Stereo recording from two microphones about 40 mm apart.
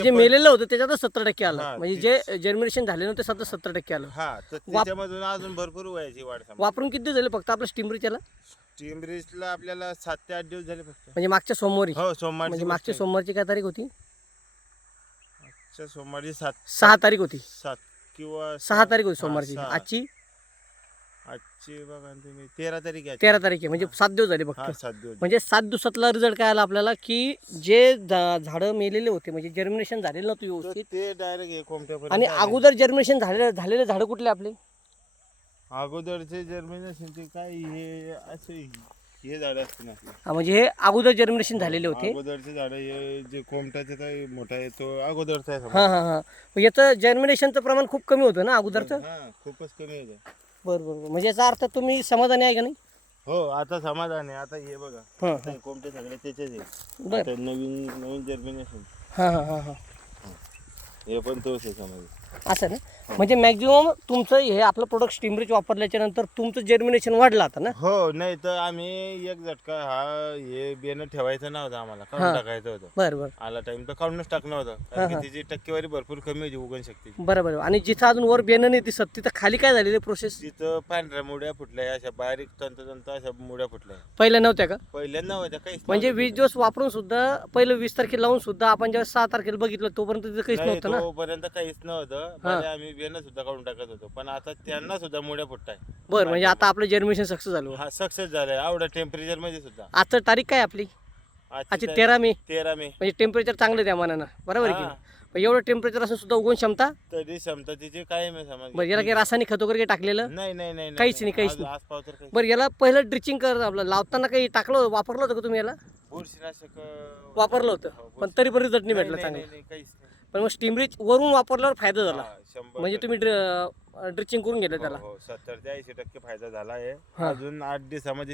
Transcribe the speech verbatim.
जे मेलेलं होतं त्याच्यात सत्तर टक्के आलं, म्हणजे जे जर्मिनेशन झाले नव्हते सध्या सत्तर टक्के आलं. हा तर त्याच्यामधून अजून भरपूर व्हायची वाढ. वापरून किती दिवस झाले फक्त आपलं स्टीमरीच्याला? स्टीमरीजला आपल्याला सात ते आठ दिवस झाले फक्त, म्हणजे मागच्या सोमवारी. हो सोमवारी. म्हणजे मागच्या सोमवारची काय तारीख होती? मागच्या सोमवारी सात सहा तारीख होती. सात किंवा सहा तारीख होती सोमवारची. आजची आजची बघा तुम्ही तेरा तारीख आहे. तेरा तारीख आहे, म्हणजे सात दिवस झाले फक्त. सात दिवस. म्हणजे सात दिवसातला रिझल्ट काय आला आपल्याला की जे झाडं मेलेले होते म्हणजे जर्मिनेशन झालेलं नव्हतं व्यवस्थित ते डायरेक्ट कोंबट्यापर्यंत. आणि अगोदर जर्मिनेशन झालेले झालेले झाडं कुठले आपले? अगोदरचे जर्मिनेशन काय हे असे हे झाड असते ना, म्हणजे हे अगोदर जर्मिनेशन झालेले होते. अगोदरचे झाड हे जे कोंबटाचे काय मोठा आहे तो अगोदरचा आहे. हा हा हा याचं जर्मिनेशनचं प्रमाण खूप कमी होतं ना अगोदरचं? हा खूपच कमी होतं. बरं बरं. म्हणजे याचा अर्थ तुम्ही समाधानी आहे का नाही? हो आता समाधान आहे. आता हे बघा कोंबटे सगळे त्याचेच आहे. आता नवीन नवीन जर्मिनेशन. हा हा हा हा हे पण तोच आहे समाधान असं ना. म्हणजे मॅक्झिमम तुमचं हे आपलं प्रोडक्ट स्टीमरीच वापरल्याच्या नंतर तुमचं जर्मिनेशन वाढलं आता ना? हो. नाही तर आम्ही एक झटका हा हे बियाणं ठेवायचं नव्हतं आम्हाला, काढून टाकायचं होतं. बरं बरं. आला टाइम तर काढूनच टाकलं होतं कारण की तिची टक्केवारी भरपूर कमी होती उगवण शक्ती. बरं बरं. आणि जिथं अजून वर बियाणं नाही दिसत तिथं खाली काय झालेली प्रोसेस? तिथं पांढऱ्या मुड्या फुटल्या, अशा बारीक तंततंत अशा मुड्या फुटल्या. पहिल्या नव्हत्या का? पहिल्या नव्हत्या काही. म्हणजे वीस दिवस वापरून सुद्धा पहिलं वीस तारखेला लावून सुद्धा आपण जेव्हा सहा तारखेला बघितलं तोपर्यंत तिथं काहीच नव्हतं ना? तोपर्यंत काहीच नव्हतं. आम्ही बियाणं सुद्धा काढून टाकत होतो पण आता त्यांना सुद्धा मुड्या फुटताय. बरं. म्हणजे आता आपलं जर्मिनेशन सक्सेस झालं? हा सक्सेस झालंय आवडा टेम्परेचर मध्ये सुद्धा. आजची तारीख काय आपली? आजची तेरा मे. तेरा मे. म्हणजे टेम्परेचर चांगलं त्या मानानं बरोबर की? एवढं टेम्परेचर असून सुद्धा उगवण क्षमता तरी क्षमता तिची कायम आहे समज. बरं. याला काही रासायनिक खत वगैरे टाकलेलं नाही? नाही नाही काहीच नाही काहीच नाही. बरं. याला पहिलं ड्रिचिंग कर आपलं लावताना काही टाकलं वापरलं होतं का तुम्ही? याला बुरशीनाशक वापरलं होतं पण तरी पण रिझल्ट नाही भेटला चांगलं. पण मग स्टीमरीच वरून वापरल्यावर फायदा झाला म्हणजे तुम्ही ड्रिचिंग करून घेतलं त्याला? सत्तर ते ऐंशी टक्के फायदा झाला आहे. अजून आठ दिवसामध्ये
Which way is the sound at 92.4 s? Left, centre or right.
Centre.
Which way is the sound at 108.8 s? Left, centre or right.
Centre.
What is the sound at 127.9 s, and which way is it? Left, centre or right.
Speech, centre.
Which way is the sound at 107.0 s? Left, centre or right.
Right.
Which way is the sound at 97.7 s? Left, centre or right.
Right.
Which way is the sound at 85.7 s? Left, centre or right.
Centre.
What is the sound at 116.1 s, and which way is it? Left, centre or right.
Speech, right.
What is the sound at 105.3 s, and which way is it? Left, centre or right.
Speech, centre.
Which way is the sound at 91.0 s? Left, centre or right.
Right.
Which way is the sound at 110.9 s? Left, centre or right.
Centre.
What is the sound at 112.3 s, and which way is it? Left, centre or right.
Speech, centre.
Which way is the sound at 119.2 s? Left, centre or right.
Right.